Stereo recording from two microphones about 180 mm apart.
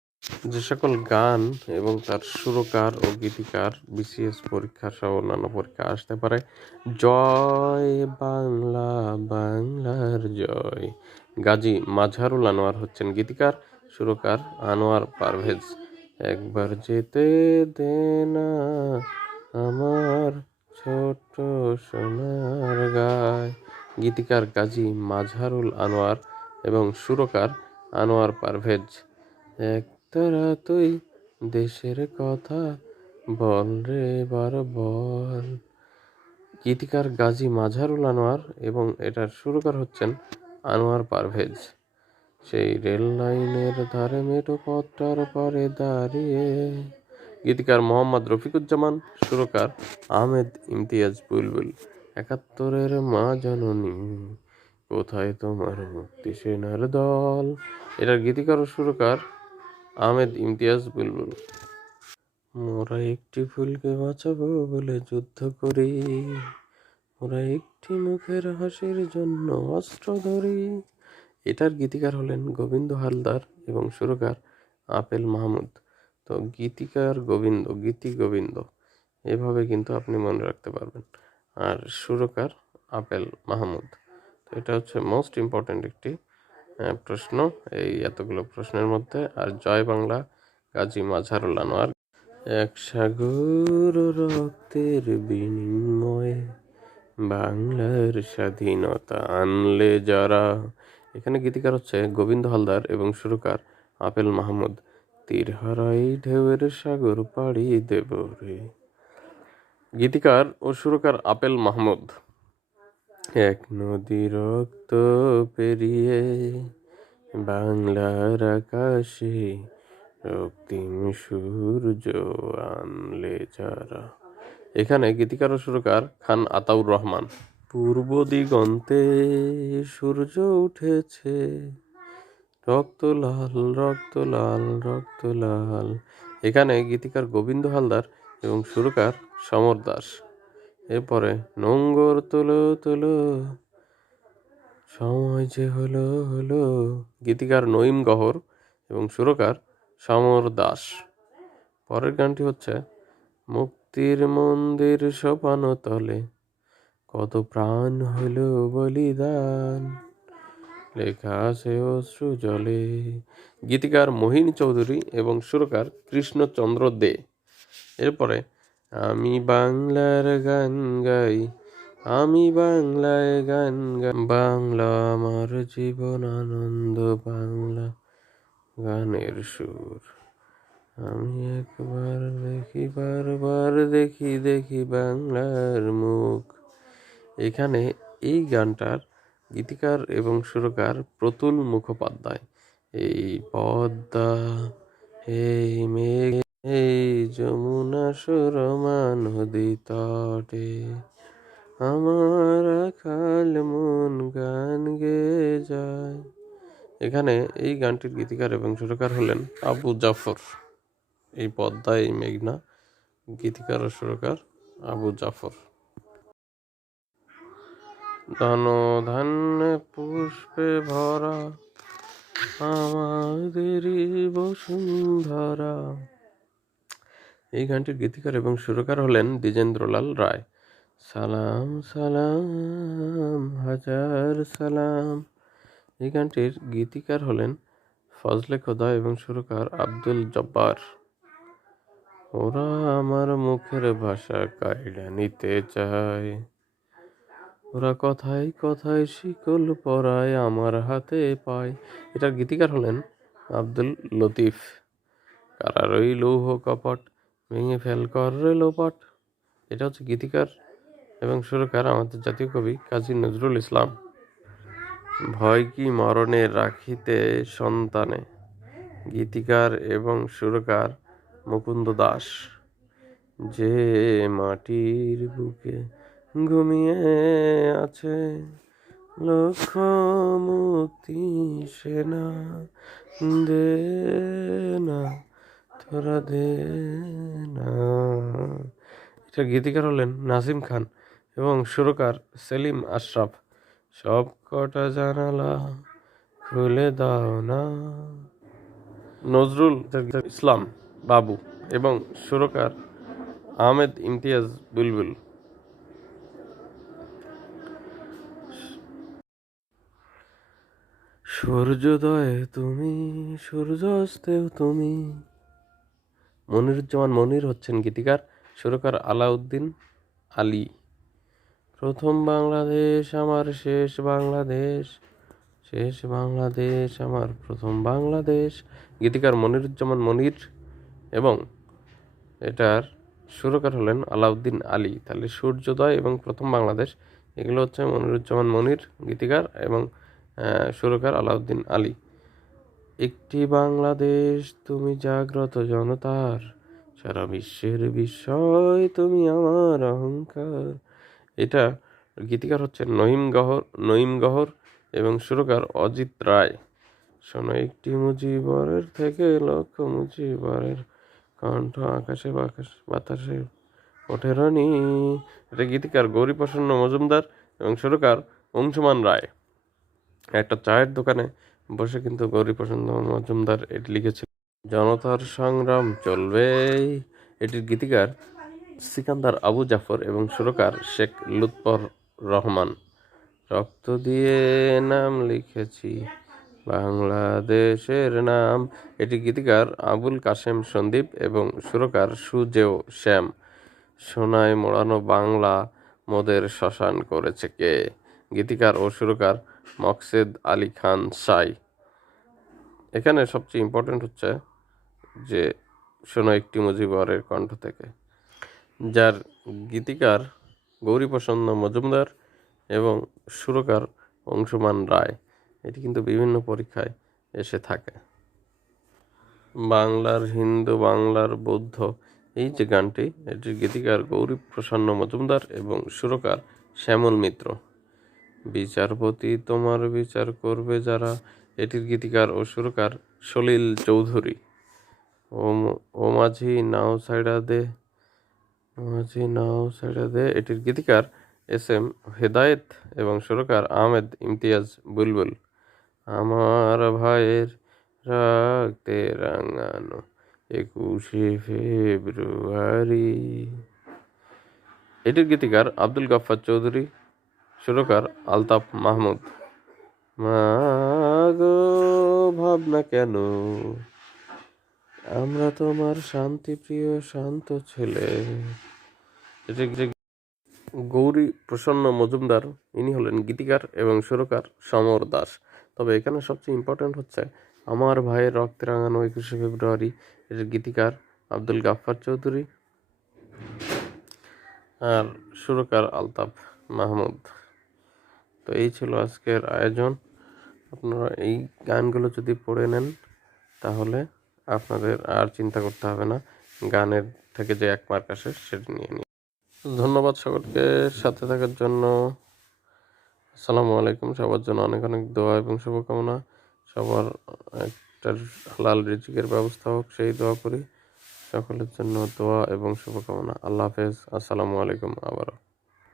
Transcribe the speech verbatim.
যে সকল গান এবং তার সুরকার ও গীতিকার বিসিএস পরীক্ষা সহ অন্যান্য পরীক্ষা আসতে পারে। জয় বাংলা, বাংলার জয়। গাজী মাজহারুল আনোয়ার হচ্ছেন গীতিকার, সুরকার আনোয়ার পারভেজ। একবার যেতে দে না আমার ছোট সোনার গায়। গীতিকার গাজী মাজহারুল আনোয়ার এবং সুরকার আনোয়ার পারভেজ। একতারা তুই দেশের কথা বল রে বার বল। গীতিকার গাজী মাজহারুল আনোয়ার এবং এটার সুরকার হচ্ছেন আনোয়ার পারভেজ। সেই রেল লাইনের ধারে মেঠো পথটার পারে দাঁড়িয়ে। গীতিকার মোহাম্মদ রফিকুজ্জামান, সুরকার আহমেদ ইমতিয়াজ বুলবুল। একাত্তরের মা জননী কোথায় তোমার মুক্তি সেনার দল। এটার গীতিকার ও সুরকার আহমেদ ইমতিয়াজ বুলবুল। মোরা একটি ফুলকে বাঁচাবো বলে যুদ্ধ করি, মোরা একটি মুখের হাসির জন্য অস্ত্র ধরি। এটার গীতিকার হলেন গোবিন্দ হালদার এবং সুরকার আপেল মাহমুদ। তো গীতিকার গোবিন্দ, গীতি গোবিন্দ, এভাবে কিন্তু আপনি মনে রাখতে পারবেন। আর সুরকার আপেল মাহমুদ। তো এটা হচ্ছে মোস্ট ইম্পর্ট্যান্ট একটি প্রশ্ন এই এতগুলো প্রশ্নের মধ্যে। আর জয় বাংলা গাজী মাজহারুল আনোয়ার। এক সাগর রক্তের বিনিময়ে বাংলার স্বাধীনতা আনলে যারা। এখানে গীতিকার হচ্ছে গোবিন্দ হালদার এবং সুরকার আপেল মাহমুদ। তীরহারাই ঢেউয়ের সাগর পাড়ি দেব রে। গীতিকার ও সুরকার আপেল মাহমুদ। এক নদী রক্ত পেরিয়ে বাংলার আকাশে রক্তিম সূর্য আনলে যারা। এখানে গীতিকার ও সুরকার খান আতাউর রহমান। পূর্ব দিগন্তে সূর্য উঠেছে রক্ত লাল, রক্ত লাল, রক্ত লাল। এখানে গীতিকার গোবিন্দ হালদার এবং সুরকার সমর দাস। এরপরে নোঙ্গর তোলো তোলো সময় যে হলো হলো। গীতিকার নঈম গহর এবং সুরকার সমর দাস। পরের গানটি হচ্ছে মুক্তির মন্দির সোপানো তলে কত প্রাণ হলো বলিদান, লেখা আছে অশ্রু জলে। গীতিকার মোহিনী চৌধুরী এবং সুরকার কৃষ্ণচন্দ্র দে। এরপরে আমি বাংলার গান গাই, আমি বাংলায় গান গাই, বাংলা আমার জীবন আনন্দ, বাংলা গানের সুর। আমি একবার দেখি বারবার দেখি দেখি বাংলার মুখ। এখানে এই গানটার গীতিকার এবং সুরকার প্রতুল মুখোপাধ্যায়। এই পদ্মা, এই মেঘ, এই যমুনা সুরমা নদী তটে আমার খাল মন গান গেয়ে যায়। এখানে এই গানটির গীতিকার এবং সুরকার হলেন আবু জাফর। এই পদ্মা, এই মেঘনা, গীতিকার ও সুরকার আবু জাফর। ধন ধান্যে পুষ্পে ভরা আমাদেরই বসুন্ধরা। এই গানটির গীতিকার এবং সুরকার হলেন দ্বিজেন্দ্রলাল রায়। সালাম সালাম হাজার সালাম। এই গানটির গীতিকার হলেন ফজলে খোদা এবং সুরকার আব্দুল জব্বার। ওরা আমার মুখের ভাষা কাইড়া নিতে চায়, ওরা কথায় কথায় শিকল পরায় আমার হাতে পায়। এটার গীতিকার হলেন আব্দুল লতিফ। কারারই লৌহ কপট ভেঙে ফেল কর রে লোপাট। এটা হচ্ছে গীতিকার এবং সুরকার আমাদের জাতীয় কবি কাজী নজরুল ইসলাম। ভয় কি মরণে রাখিতে সন্তানে, গীতিকার এবং সুরকার মুকুন্দ দাস। যে মাটির বুকে ঘুমিয়ে আছে লক্ষ মুক্তি সেনা, দে না তোরা দে না। এটা গীতিকার হলেন নাজিম খান এবং সুরকার সেলিম আশরাফ। সব কটা জানালা খুলে দাও না। নজরুল ইসলাম বাবু এবং সুরকার আহমেদ ইমতিয়াজ বুলবুল। সূর্যোদয়ে তুমি, সূর্যাস্তেও তুমি। মনিরুজ্জামান মনির হচ্ছেন গীতিকার, সুরকার আলাউদ্দিন আলী। প্রথম বাংলাদেশ আমার শেষ বাংলাদেশ, শেষ বাংলাদেশ আমার প্রথম বাংলাদেশ। গীতিকার মনিরুজ্জামান মনির এবং এটার সুরকার হলেন আলাউদ্দিন আলী। তাহলে সূর্যোদয় এবং প্রথম বাংলাদেশ এগুলো হচ্ছে মনিরুজ্জামান মনির গীতিকার এবং সুরকার আলাউদ্দিন আলী। একটি বাংলাদেশ তুমি জাগ্রত জনতার, সারা বিশ্বের বিস্ময় তুমি আমার অহংকার। এটা গীতিকার হচ্ছেন নঈম গহর নঈম গহর এবং সুরকার অজিত রায়। শোনো একটি মুজিবরের থেকে লক্ষ মুজিবরের কণ্ঠ আকাশে বাতাস বাতাসে ওঠে রানী। এটা গীতিকার গৌরীপ্রসন্ন মজুমদার এবং সুরকার অংশুমান রায়। একটা চায়ের দোকানে বসে কিন্তু গৌরীপ্রসন্ন মজুমদার এটি লিখেছিল। জনতার সংগ্রাম চলবে, এটির গীতিকার সিকান্দার আবু জাফর এবং সুরকার শেখ লুৎফর রহমান। রক্ত দিয়ে নাম লিখেছি বাংলাদেশের নাম, এটি গীতিকার আবুল কাশেম সন্দীপ এবং সুরকার সুজেও শ্যাম। সোনায় মোড়ানো বাংলা মোদের শ্মশান করেছে কে, গীতিকার ও সুরকার মকসেদ আলী খান সাই। এখানে সবচেয়ে ইম্পর্টেন্ট হচ্ছে যে শোনো একটি মুজিবরের কণ্ঠ থেকে, যার গীতিকার গৌরীপ্রসন্ন মজুমদার এবং সুরকার অংশুমান রায়। এটি কিন্তু বিভিন্ন পরীক্ষায় এসে থাকে। বাংলার হিন্দু বাংলার বৌদ্ধ, এই যে গানটি, এটির গীতিকার গৌরীপ্রসন্ন মজুমদার এবং সুরকার শ্যামল মিত্র। বিচারপতি তোমার বিচার করবে যারা, এটির গীতিকার ও সুরকার সলিল চৌধুরী। ও মাঝি নাও সাইডা দে, মাঝি নাও সাইডা দে, এটির গীতিকার এস এম হেদায়েত এবং সুরকার আহমেদ ইমতিয়াজ বুলবুল। আমার ভাইয়ের রাখতে রাঙানো একুশে ফেব্রুয়ারি, এটির গীতিকার আব্দুল গফফার চৌধুরী, সুরকার আলতাফ মাহমুদ। মাগো ভাবনা কেন, আমরা তোমার শান্তিপ্রিয় শান্ত ছেলে। গৌরী প্রসন্ন মজুমদার ইনি হলেন গীতিকার এবং সুরকার সমর দাস। তবে এখানে সবচেয়ে ইম্পর্টেন্ট হচ্ছে আমার ভাইয়ের রক্তে রাঙানো একুশে ফেব্রুয়ারি, এর গীতিকার আব্দুল গফফার চৌধুরী আর সুরকার আলতাফ মাহমুদ। তো এই ছিল আজকের আয়োজন। আপনারা এই গানগুলো যদি পড়ে নেন তাহলে আপনাদের আর চিন্তা করতে হবে না, গানের থেকে যে এক মার্ক আসে সেটা নিয়ে নিই। ধন্যবাদ সকলকে সাথে থাকার জন্য। আসসালামু আলাইকুম। সবার জন্য অনেক অনেক দোয়া এবং শুভকামনা। সবার একটা হালাল রিজিকের ব্যবস্থা হোক সেই দোয়া করি। সকলের জন্য দোয়া এবং শুভকামনা। আল্লাহ হাফেজ। আসসালামু আলাইকুম। আবারও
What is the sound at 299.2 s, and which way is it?
Mantra, 5° right (ahead or behind).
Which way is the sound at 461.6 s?
15° left (ahead or behind).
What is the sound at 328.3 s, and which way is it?
Speech, centre (ahead or behind).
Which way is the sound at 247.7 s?
Centre (ahead or behind).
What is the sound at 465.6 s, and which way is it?
Speech, centre (ahead or behind).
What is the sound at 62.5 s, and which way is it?
Speech, 5° right (ahead or behind).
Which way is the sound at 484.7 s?
10° right (ahead or behind).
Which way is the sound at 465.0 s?
10° left (ahead or behind).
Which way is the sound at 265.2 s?
Centre (ahead or behind).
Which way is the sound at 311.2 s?
5° right (ahead or behind).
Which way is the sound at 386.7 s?
Centre (ahead or behind).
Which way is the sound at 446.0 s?
5° right (ahead or behind).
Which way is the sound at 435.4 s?
Centre (ahead or behind).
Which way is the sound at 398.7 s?
5° right (ahead or behind).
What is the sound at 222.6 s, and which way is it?
Speech, centre (ahead or behind).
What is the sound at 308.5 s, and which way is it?
Music, 10° right (ahead or behind).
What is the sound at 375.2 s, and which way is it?
Speech, centre (ahead or behind).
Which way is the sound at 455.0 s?
5° right (ahead or behind).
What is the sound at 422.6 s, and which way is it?
Speech, 5° right (ahead or behind).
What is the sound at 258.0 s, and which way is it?
Mantra, centre (ahead or behind).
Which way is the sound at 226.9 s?
5° left (ahead or behind).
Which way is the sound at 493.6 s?
15° right (ahead or behind).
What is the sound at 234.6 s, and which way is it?
Speech, 5° right (ahead or behind).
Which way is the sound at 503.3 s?
15° right (ahead or behind).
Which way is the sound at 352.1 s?
Centre (ahead or behind).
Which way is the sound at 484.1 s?
10° right (ahead or behind).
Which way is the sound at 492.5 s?
5° right (ahead or behind).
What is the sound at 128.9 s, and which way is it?
Mantra, 10° right (ahead or behind).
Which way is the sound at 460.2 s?
5° right (ahead or behind).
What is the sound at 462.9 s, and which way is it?
Speech, centre (ahead or behind).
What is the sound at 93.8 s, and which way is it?
Speech, 5° right (ahead or behind).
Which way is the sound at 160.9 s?
Centre (ahead or behind).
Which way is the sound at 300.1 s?
10° right (ahead or behind).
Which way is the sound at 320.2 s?
Centre (ahead or behind).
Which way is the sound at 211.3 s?
5° right (ahead or behind).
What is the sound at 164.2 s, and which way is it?
Speech, centre (ahead or behind).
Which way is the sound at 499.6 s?
20° right (ahead or behind).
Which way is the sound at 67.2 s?
5° right (ahead or behind).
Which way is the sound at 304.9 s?
5° right (ahead or behind).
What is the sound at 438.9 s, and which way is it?
Speech, 5° right (ahead or behind).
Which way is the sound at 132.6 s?
Centre (ahead or behind).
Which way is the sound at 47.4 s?
Centre (ahead or behind).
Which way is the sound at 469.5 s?
Centre (ahead or behind).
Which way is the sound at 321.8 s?
Centre (ahead or behind).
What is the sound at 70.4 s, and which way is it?
Speech, 5° right (ahead or behind).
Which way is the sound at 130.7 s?
Centre (ahead or behind).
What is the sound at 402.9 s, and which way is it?
Speech, 10° right (ahead or behind).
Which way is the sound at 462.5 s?
20° left (ahead or behind).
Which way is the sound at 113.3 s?
5° right (ahead or behind).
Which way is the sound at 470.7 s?
10° right (ahead or behind).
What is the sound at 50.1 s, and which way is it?
Speech, 10° right (ahead or behind).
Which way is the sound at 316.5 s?
5° left (ahead or behind).